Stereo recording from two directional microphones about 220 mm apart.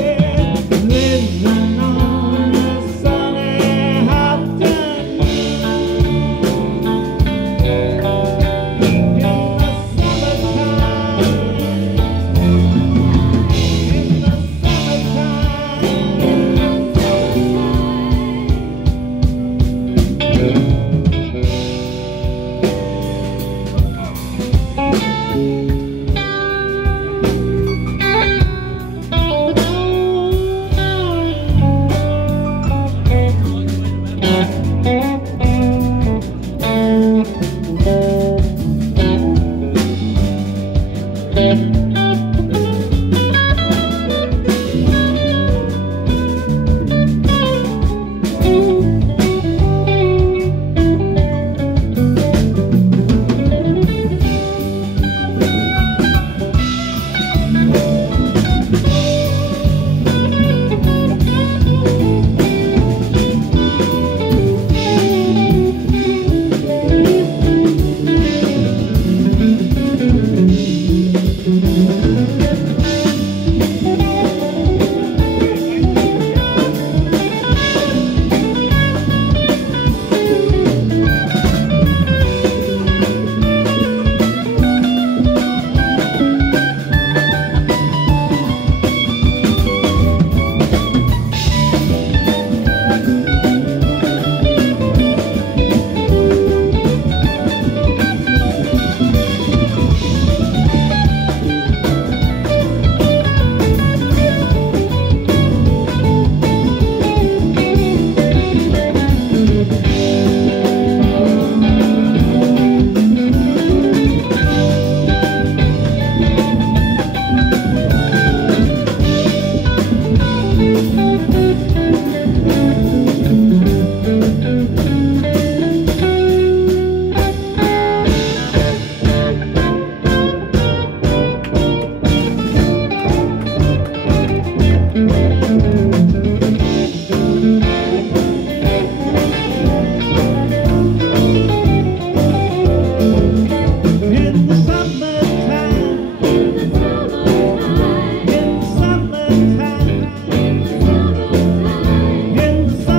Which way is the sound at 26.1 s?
20° right (ahead or behind).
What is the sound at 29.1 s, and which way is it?
Music, 20° right (ahead or behind).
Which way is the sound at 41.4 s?
20° right (ahead or behind).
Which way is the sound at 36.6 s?
20° right (ahead or behind).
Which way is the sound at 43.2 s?
20° right (ahead or behind).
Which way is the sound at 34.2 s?
20° right (ahead or behind).